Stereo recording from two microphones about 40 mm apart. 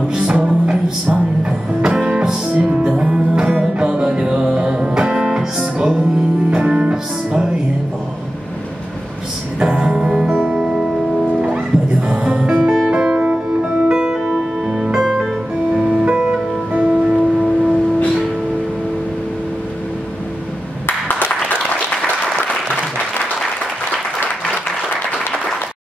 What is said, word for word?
손을 삼가 쓴다 바바려 swoje swoje bo wsyda 바바려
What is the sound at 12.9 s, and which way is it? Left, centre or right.
Music, centre.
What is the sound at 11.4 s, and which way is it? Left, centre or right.
Music, right.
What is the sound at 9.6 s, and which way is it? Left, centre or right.
Music, right.